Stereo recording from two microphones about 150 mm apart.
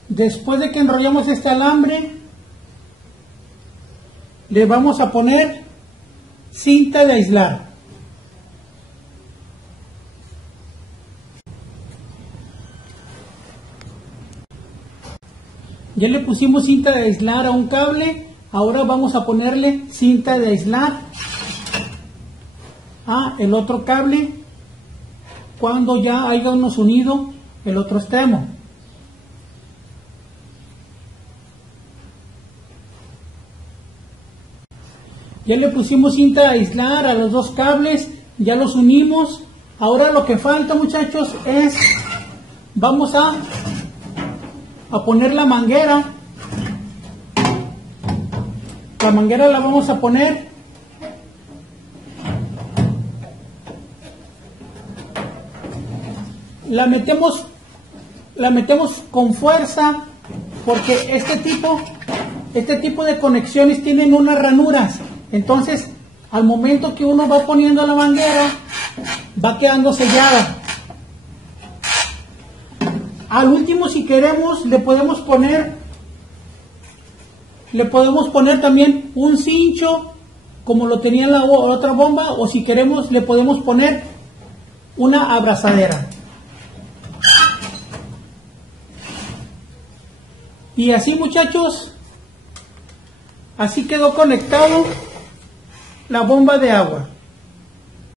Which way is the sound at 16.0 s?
35° left (ahead or behind).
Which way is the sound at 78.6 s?
35° left (ahead or behind).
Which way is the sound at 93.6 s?
10° left (ahead or behind).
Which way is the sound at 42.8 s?
35° left (ahead or behind).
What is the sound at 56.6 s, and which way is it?
A man's voice, 40° left (ahead or behind).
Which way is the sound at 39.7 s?
35° left (ahead or behind).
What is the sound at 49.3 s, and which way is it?
A man's voice, 30° left (ahead or behind).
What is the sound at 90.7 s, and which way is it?
Speech, 35° left (ahead or behind).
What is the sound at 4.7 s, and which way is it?
Speech, 40° left (ahead or behind).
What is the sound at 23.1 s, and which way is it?
A man's voice, 30° left (ahead or behind).